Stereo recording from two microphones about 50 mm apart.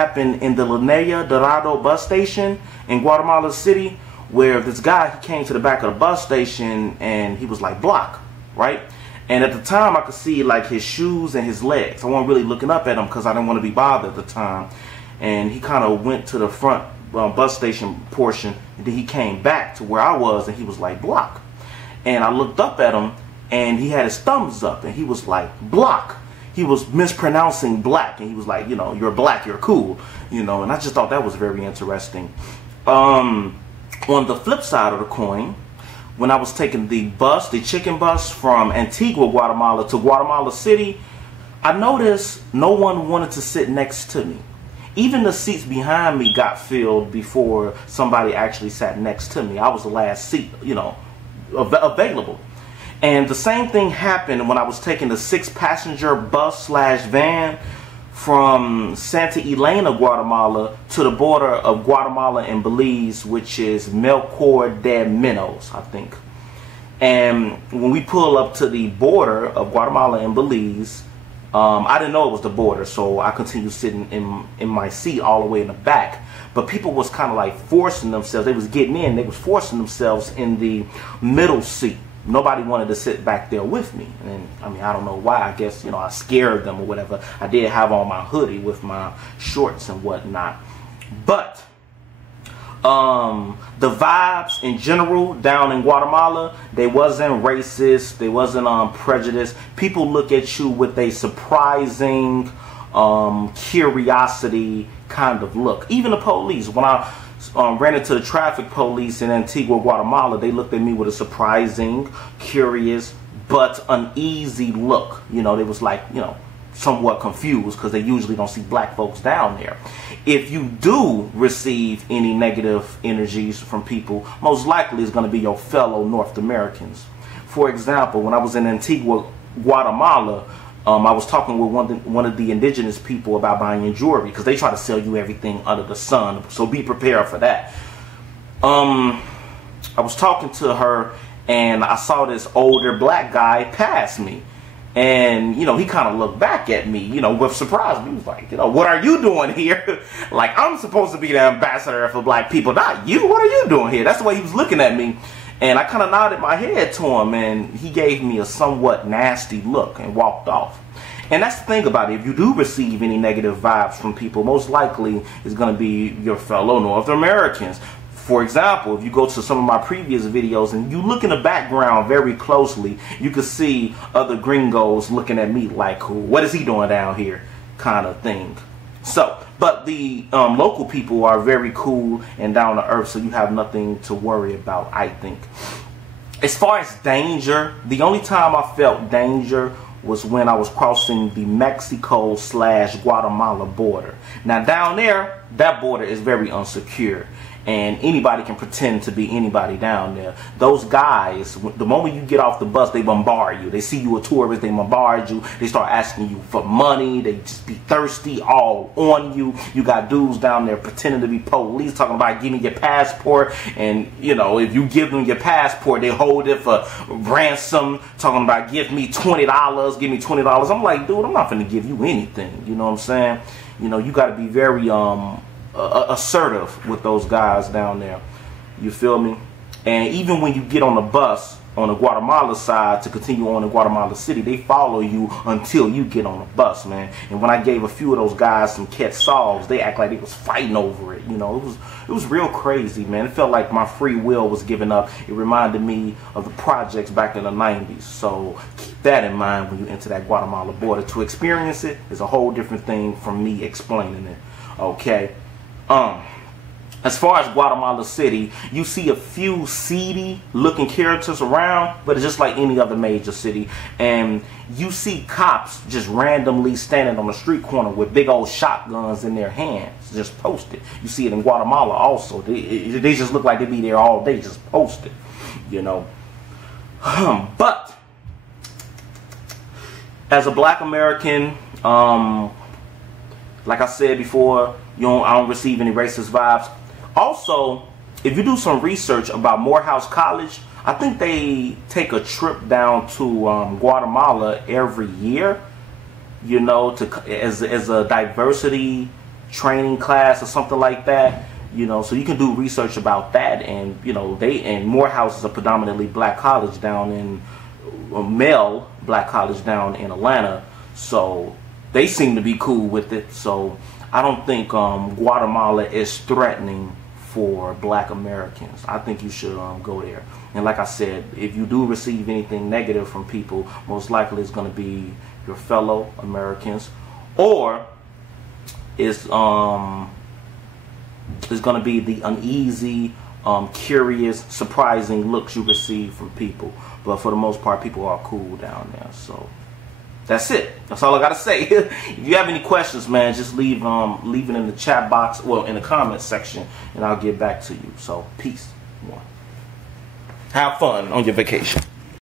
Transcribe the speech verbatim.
happened in the Linea Dorado bus station in Guatemala City, where this guy, he came to the back of the bus station and he was like blocked, right? And at the time I could see like his shoes and his legs. I wasn't really looking up at him because I didn't want to be bothered at the time. And he kind of went to the front uh, bus station portion, and then he came back to where I was and he was like block. And I looked up at him and he had his thumbs up and he was like block. He was mispronouncing black, and he was like, you know, you're black, you're cool, you know, and I just thought that was very interesting. Um, on the flip side of the coin, when I was taking the bus, the chicken bus from Antigua, Guatemala to Guatemala City, I noticed no one wanted to sit next to me. Even the seats behind me got filled before somebody actually sat next to me. I was the last seat, you know, av available. And the same thing happened when I was taking the six passenger bus slash van from Santa Elena, Guatemala to the border of Guatemala and Belize, which is Melchor de Menos, I think. And when we pull up to the border of Guatemala and Belize, um, I didn't know it was the border, so I continued sitting in, in my seat all the way in the back. But people was kind of like forcing themselves. They was getting in. They was forcing themselves in the middle seat. Nobody wanted to sit back there with me. And I mean, I don't know why. I guess, you know, I scared them or whatever. I did have on my hoodie with my shorts and whatnot. But um, the vibes in general down in Guatemala, they wasn't racist. They wasn't um, prejudiced. People look at you with a surprising um, curiosity kind of look. Even the police, when I Um, ran into the traffic police in Antigua, Guatemala, they looked at me with a surprising, curious, but uneasy look. You know, they was like, you know, somewhat confused because they usually don't see black folks down there. If you do receive any negative energies from people, most likely it's going to be your fellow North Americans. For example, when I was in Antigua, Guatemala, Um, I was talking with one, one of the indigenous people about buying jewelry because they try to sell you everything under the sun. So be prepared for that. Um, I was talking to her and I saw this older black guy pass me. And, you know, he kind of looked back at me, you know, with surprise. He was like, you know, what are you doing here? Like, I'm supposed to be the ambassador for black people, not you. What are you doing here? That's the way he was looking at me. And I kind of nodded my head to him, and he gave me a somewhat nasty look and walked off. And that's the thing about it. If you do receive any negative vibes from people, most likely it's going to be your fellow North Americans. For example, if you go to some of my previous videos and you look in the background very closely, you can see other gringos looking at me like, what is he doing down here, kind of thing. So, but the um, local people are very cool and down to earth, so you have nothing to worry about, I think. As far as danger, the only time I felt danger was when I was crossing the Mexico slash Guatemala border. Now down there, that border is very unsecure, and anybody can pretend to be anybody down there. Those guys, the moment you get off the bus, they bombard you. They see you a tourist, they bombard you. They start asking you for money. They just be thirsty all on you. You got dudes down there pretending to be police, talking about give me your passport. And, you know, if you give them your passport, they hold it for ransom, talking about give me twenty dollars, give me twenty dollars. I'm like, dude, I'm not finna give you anything. You know what I'm saying? You know, you got to be very um, uh, assertive with those guys down there. You feel me? And even when you get on the bus on the Guatemala side to continue on in Guatemala City, they follow you until you get on the bus, man. And when I gave a few of those guys some quetzals, they act like they was fighting over it. You know, it was it was real crazy, man. It felt like my free will was given up. It reminded me of the projects back in the nineties. So keep that in mind when you enter that Guatemala border. To experience it is a whole different thing from me explaining it. Okay. Um. As far as Guatemala City, you see a few seedy looking characters around, but it's just like any other major city. And you see cops just randomly standing on the street corner with big old shotguns in their hands, just posted. You see it in Guatemala also. They, they just look like they be there all day, just posted, you know. But as a black American, um, like I said before, you don't, I don't receive any racist vibes. Also, if you do some research about Morehouse College, I think they take a trip down to um, Guatemala every year, you know, to as, as a diversity training class or something like that. You know, so you can do research about that. And, you know, they and Morehouse is a predominantly black college down in, a male black college down in Atlanta. So they seem to be cool with it. So I don't think um, Guatemala is threatening for black Americans. I think you should um, go there. And like I said, if you do receive anything negative from people, most likely it's going to be your fellow Americans, or it's um it's going to be the uneasy, um, curious, surprising looks you receive from people. But for the most part, people are cool down there. So that's it. That's all I gotta say. If you have any questions, man, just leave um leave it in the chat box, well, in the comment section, and I'll get back to you. So peace. One. Have fun on your vacation.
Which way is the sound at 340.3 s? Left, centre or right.
Centre.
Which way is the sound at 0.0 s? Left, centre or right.
Centre.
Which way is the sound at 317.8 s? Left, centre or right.
Centre.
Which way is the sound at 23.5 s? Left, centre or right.
Centre.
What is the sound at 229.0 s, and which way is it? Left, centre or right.
Speech, centre.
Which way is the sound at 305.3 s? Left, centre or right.
Centre.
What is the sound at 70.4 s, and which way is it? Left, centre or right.
Speech, centre.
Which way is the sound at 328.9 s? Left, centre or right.
Centre.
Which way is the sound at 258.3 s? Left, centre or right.
Centre.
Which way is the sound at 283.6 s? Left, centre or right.
Centre.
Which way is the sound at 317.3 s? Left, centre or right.
Left.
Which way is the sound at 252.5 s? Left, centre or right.
Left.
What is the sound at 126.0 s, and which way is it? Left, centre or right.
Speech, centre.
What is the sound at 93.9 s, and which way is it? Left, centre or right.
Speech, centre.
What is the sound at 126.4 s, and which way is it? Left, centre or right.
Speech, centre.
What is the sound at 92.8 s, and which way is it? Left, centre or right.
Speech, centre.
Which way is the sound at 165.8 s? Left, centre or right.
Left.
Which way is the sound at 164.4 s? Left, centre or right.
Centre.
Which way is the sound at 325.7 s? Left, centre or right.
Centre.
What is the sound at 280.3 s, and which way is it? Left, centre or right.
Speech, centre.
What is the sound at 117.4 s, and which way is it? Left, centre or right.
Speech, centre.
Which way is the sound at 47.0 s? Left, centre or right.
Centre.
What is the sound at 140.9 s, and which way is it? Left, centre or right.
Speech, centre.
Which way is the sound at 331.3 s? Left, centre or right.
Centre.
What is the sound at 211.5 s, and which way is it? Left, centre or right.
A man's voice, centre.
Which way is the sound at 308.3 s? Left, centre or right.
Centre.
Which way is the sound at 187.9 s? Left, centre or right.
Centre.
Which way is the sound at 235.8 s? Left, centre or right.
Centre.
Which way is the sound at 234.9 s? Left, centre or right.
Centre.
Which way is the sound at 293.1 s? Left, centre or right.
Centre.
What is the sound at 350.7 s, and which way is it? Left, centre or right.
Speech, left.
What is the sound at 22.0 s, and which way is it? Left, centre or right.
Speech, centre.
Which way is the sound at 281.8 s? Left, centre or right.
Centre.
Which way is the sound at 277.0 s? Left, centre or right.
Centre.